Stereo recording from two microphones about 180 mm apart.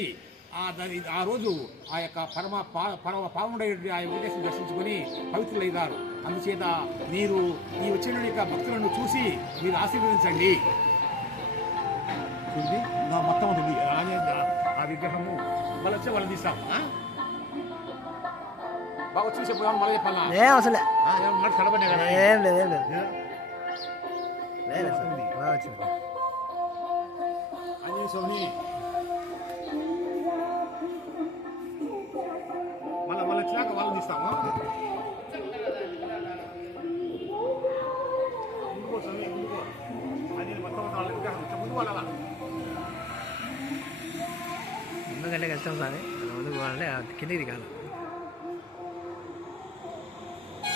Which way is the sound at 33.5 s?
20° left (ahead or behind).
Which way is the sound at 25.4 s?
Centre (ahead or behind).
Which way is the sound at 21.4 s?
45° left (ahead or behind).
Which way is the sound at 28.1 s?
30° left (ahead or behind).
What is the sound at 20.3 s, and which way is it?
Speech, 5° right (ahead or behind).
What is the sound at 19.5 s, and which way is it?
Speech, 25° left (ahead or behind).